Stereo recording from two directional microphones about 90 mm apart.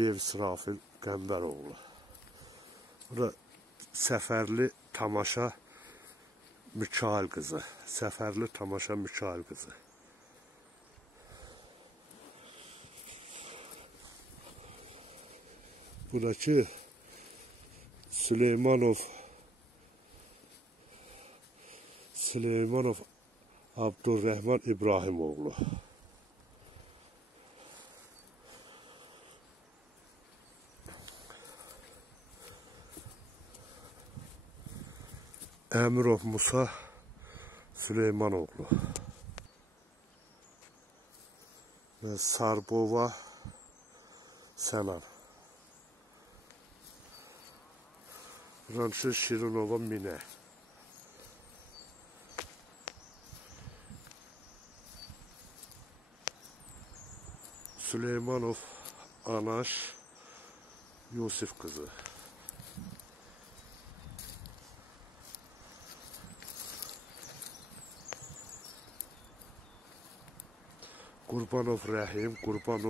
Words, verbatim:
İsrafil Qəmbəroğlu. Bu da Səfərli Tamaşa Mikail qızı. Səfərli Tamaşa Mikail qızı. Buradaki Süleymanov Süleymanov Abdurrahman İbrahimoğlu. Əmirov Musa Süleymanoğlu. Sarbova Sənan. Rançı Şirinova Minə. Süleymanov Anaş Yusif qızı. Qurbanov Rəhim, Qurbanov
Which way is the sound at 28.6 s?
65° right (ahead or behind).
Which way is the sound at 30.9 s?
45° right (ahead or behind).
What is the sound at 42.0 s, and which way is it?
Speech, 40° right (ahead or behind).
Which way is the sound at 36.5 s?
15° right (ahead or behind).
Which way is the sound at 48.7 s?
25° right (ahead or behind).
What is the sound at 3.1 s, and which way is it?
Speech, 40° right (ahead or behind).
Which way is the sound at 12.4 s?
85° right.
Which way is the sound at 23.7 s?
90° right.